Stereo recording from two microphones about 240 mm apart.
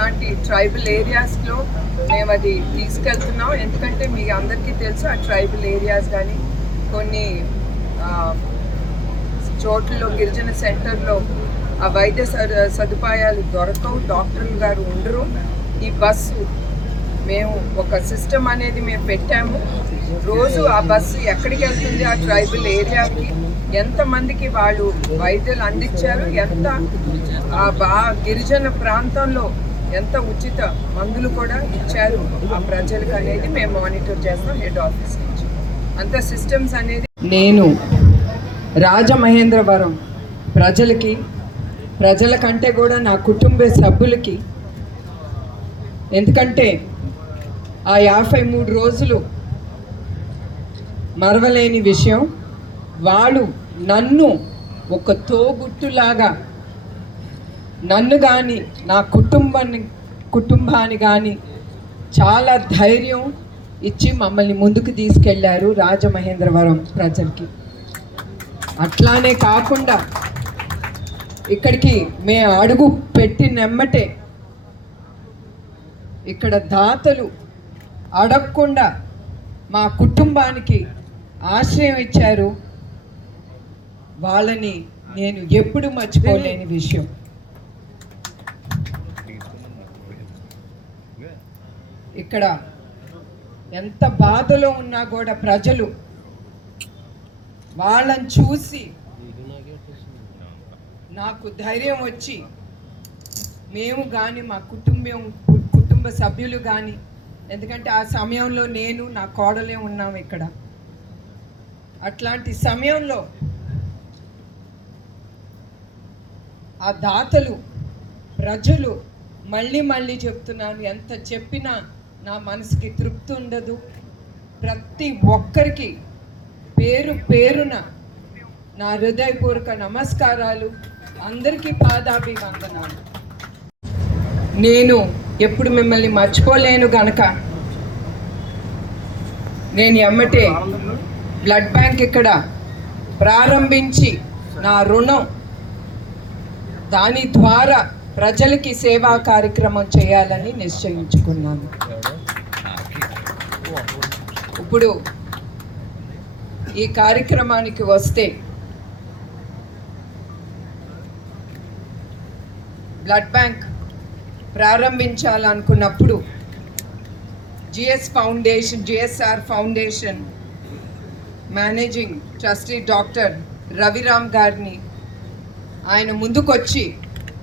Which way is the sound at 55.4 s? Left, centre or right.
Centre.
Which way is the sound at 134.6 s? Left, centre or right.
Right.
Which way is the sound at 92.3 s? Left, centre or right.
Right.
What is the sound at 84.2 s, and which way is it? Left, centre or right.
A woman's voice, right.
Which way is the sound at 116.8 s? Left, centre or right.
Right.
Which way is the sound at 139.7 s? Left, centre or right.
Centre.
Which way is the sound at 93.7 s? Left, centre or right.
Right.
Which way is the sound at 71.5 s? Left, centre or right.
Centre.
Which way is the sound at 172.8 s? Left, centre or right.
Right.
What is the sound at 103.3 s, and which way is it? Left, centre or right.
A woman's voice, right.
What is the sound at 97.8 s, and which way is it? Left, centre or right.
A woman's voice, right.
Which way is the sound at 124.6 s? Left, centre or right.
Right.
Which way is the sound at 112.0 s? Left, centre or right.
Right.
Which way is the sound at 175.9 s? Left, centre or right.
Right.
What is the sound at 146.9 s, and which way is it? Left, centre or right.
Speech, right.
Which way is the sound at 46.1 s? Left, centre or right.
Right.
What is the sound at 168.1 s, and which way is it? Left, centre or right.
Speech, right.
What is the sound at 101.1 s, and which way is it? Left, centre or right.
A woman's voice, right.